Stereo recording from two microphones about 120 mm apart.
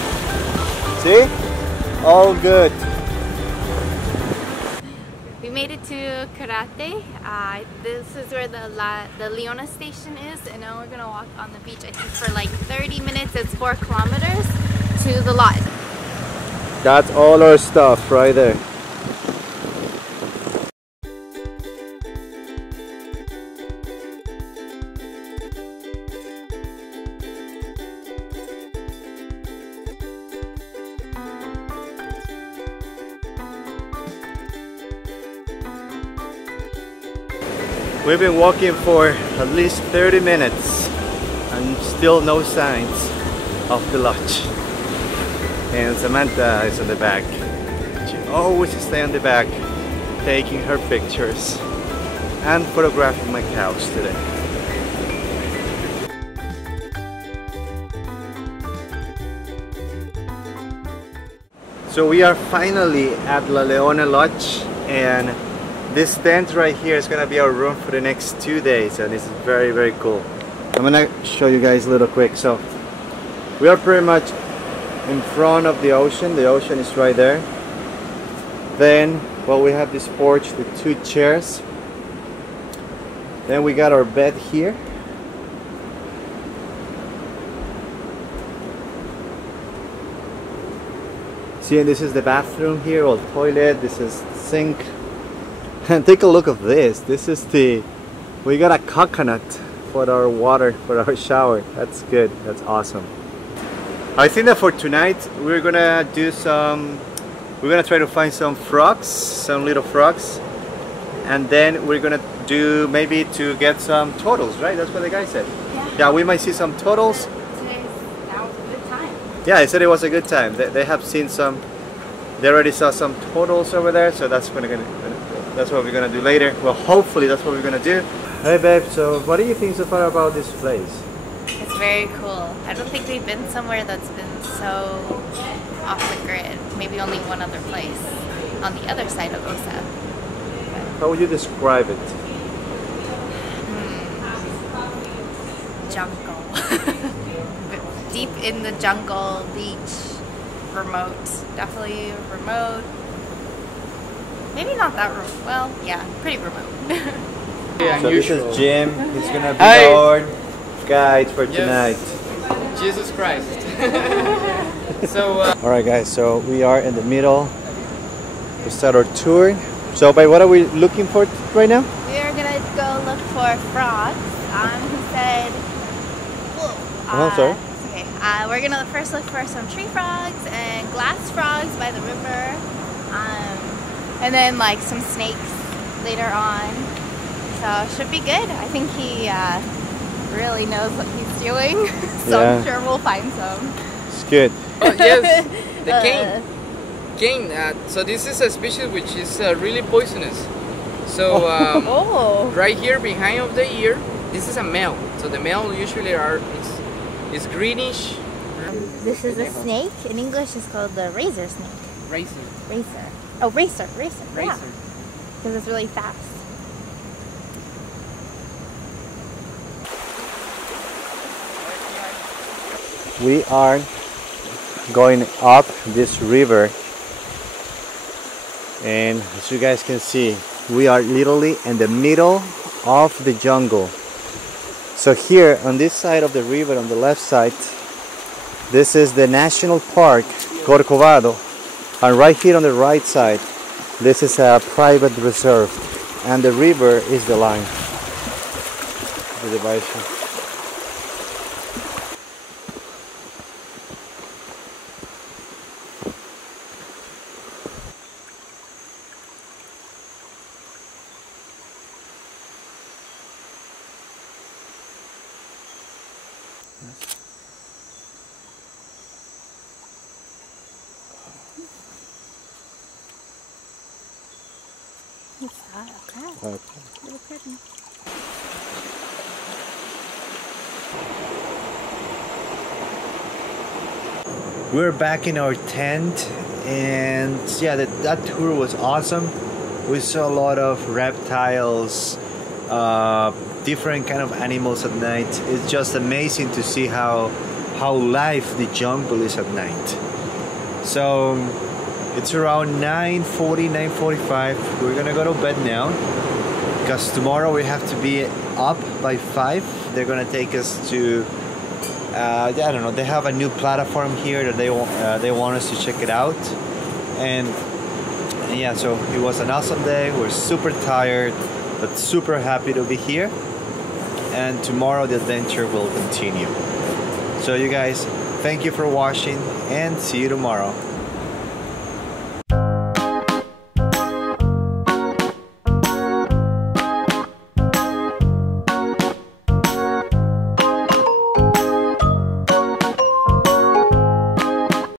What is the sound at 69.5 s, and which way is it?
Speech, centre (ahead or behind).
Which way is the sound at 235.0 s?
25° right (ahead or behind).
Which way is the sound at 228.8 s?
5° right (ahead or behind).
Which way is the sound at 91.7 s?
15° right (ahead or behind).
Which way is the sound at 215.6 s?
40° right (ahead or behind).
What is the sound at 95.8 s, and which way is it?
Speech, centre (ahead or behind).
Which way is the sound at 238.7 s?
25° right (ahead or behind).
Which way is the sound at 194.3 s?
Centre (ahead or behind).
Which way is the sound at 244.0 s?
20° right (ahead or behind).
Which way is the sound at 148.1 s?
Centre (ahead or behind).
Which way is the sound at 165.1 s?
5° left (ahead or behind).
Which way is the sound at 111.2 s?
5° left (ahead or behind).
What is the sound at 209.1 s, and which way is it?
Speech, 35° right (ahead or behind).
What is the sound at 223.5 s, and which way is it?
Speech, 15° right (ahead or behind).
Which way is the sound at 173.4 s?
Centre (ahead or behind).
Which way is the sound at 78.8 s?
5° right (ahead or behind).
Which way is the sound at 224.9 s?
5° right (ahead or behind).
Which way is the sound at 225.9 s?
15° right (ahead or behind).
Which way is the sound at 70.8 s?
35° right (ahead or behind).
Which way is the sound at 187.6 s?
5° right (ahead or behind).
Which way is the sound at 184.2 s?
15° right (ahead or behind).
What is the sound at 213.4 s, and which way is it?
Speech, 35° right (ahead or behind).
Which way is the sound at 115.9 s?
5° left (ahead or behind).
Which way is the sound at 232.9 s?
20° right (ahead or behind).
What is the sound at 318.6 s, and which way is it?
Speech, centre (ahead or behind).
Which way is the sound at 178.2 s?
5° right (ahead or behind).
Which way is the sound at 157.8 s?
5° right (ahead or behind).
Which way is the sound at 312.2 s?
5° left (ahead or behind).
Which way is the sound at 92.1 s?
5° right (ahead or behind).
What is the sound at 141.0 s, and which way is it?
Speech, 10° right (ahead or behind).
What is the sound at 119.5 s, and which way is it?
Speech, centre (ahead or behind).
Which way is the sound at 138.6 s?
Centre (ahead or behind).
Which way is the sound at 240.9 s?
Centre (ahead or behind).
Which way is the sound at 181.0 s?
Centre (ahead or behind).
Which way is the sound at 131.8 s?
Centre (ahead or behind).